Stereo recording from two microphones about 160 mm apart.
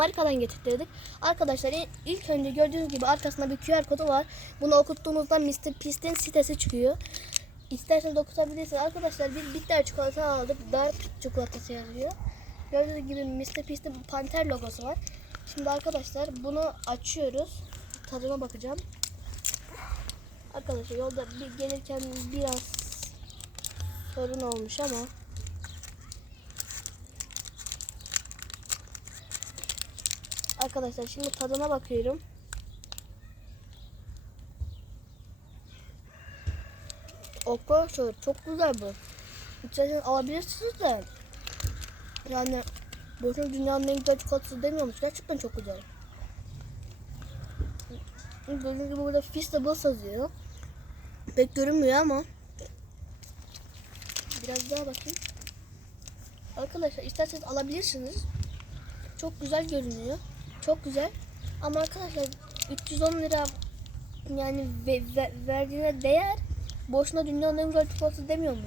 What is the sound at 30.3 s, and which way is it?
Speech, 35° right (ahead or behind).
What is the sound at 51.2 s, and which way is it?
Speech, 75° right (ahead or behind).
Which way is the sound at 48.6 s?
40° right (ahead or behind).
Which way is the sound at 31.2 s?
25° right (ahead or behind).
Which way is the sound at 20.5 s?
30° right (ahead or behind).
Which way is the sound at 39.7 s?
45° right (ahead or behind).